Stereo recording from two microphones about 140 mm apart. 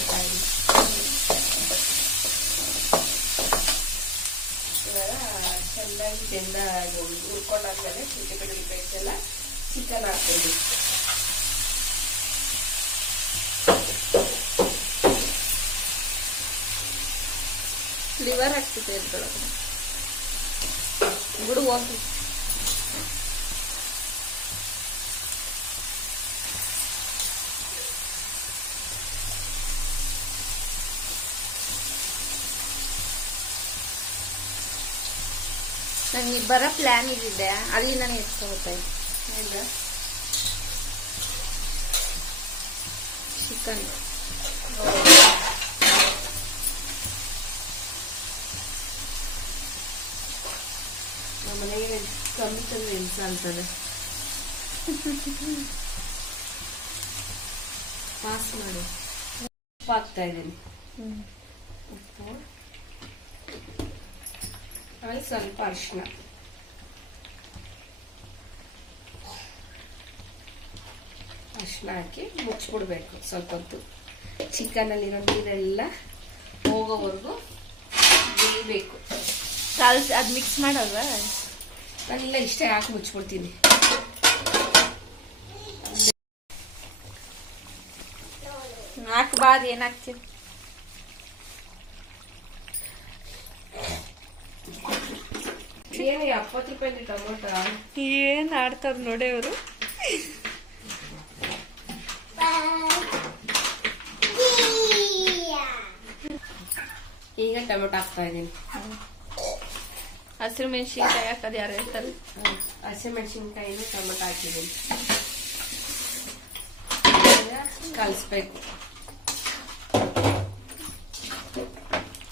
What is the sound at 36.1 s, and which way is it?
Speech, 15° left (ahead or behind).